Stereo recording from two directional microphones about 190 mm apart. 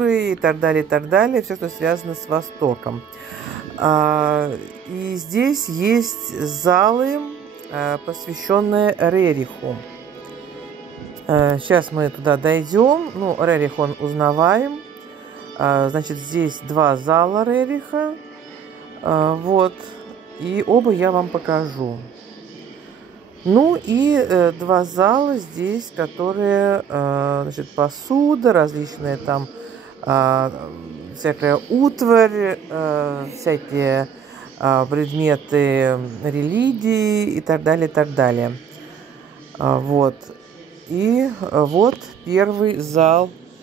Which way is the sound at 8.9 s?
5° right (ahead or behind).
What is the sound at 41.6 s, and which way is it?
Speech, 20° right (ahead or behind).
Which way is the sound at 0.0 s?
5° right (ahead or behind).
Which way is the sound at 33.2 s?
15° right (ahead or behind).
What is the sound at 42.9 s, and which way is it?
Speech, 35° right (ahead or behind).